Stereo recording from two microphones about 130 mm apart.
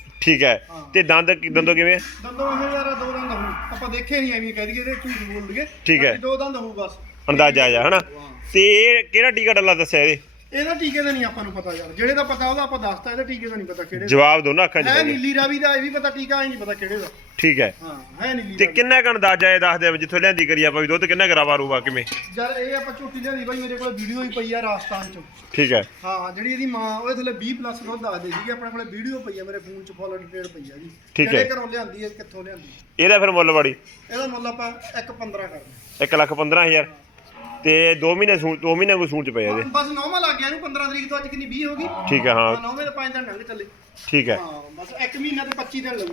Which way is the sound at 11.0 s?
40° right (ahead or behind).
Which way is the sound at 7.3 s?
10° right (ahead or behind).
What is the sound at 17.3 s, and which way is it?
A man's voice, 15° right (ahead or behind).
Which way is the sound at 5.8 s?
15° right (ahead or behind).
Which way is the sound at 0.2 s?
10° right (ahead or behind).